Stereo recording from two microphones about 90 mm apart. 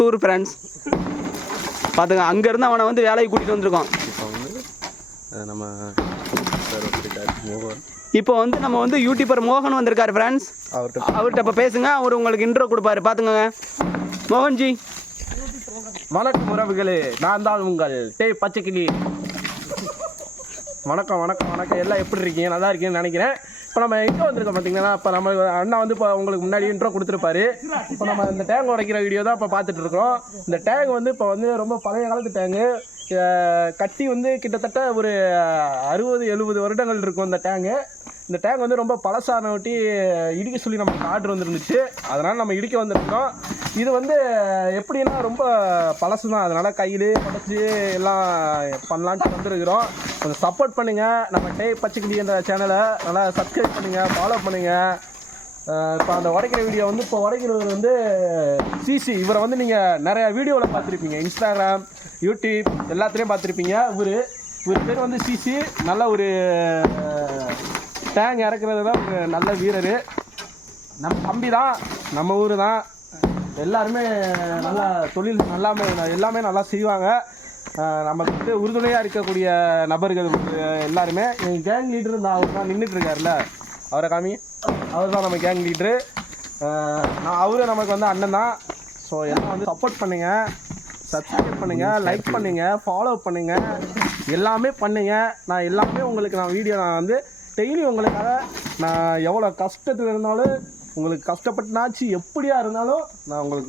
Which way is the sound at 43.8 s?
30° right (ahead or behind).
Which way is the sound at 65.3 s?
20° right (ahead or behind).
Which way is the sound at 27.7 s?
45° right (ahead or behind).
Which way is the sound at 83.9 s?
Centre (ahead or behind).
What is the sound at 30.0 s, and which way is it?
Speech, 25° right (ahead or behind).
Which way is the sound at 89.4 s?
20° right (ahead or behind).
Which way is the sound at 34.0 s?
15° right (ahead or behind).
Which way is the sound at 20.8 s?
30° right (ahead or behind).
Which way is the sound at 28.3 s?
15° right (ahead or behind).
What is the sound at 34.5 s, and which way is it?
Speech, 25° right (ahead or behind).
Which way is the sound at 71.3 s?
25° right (ahead or behind).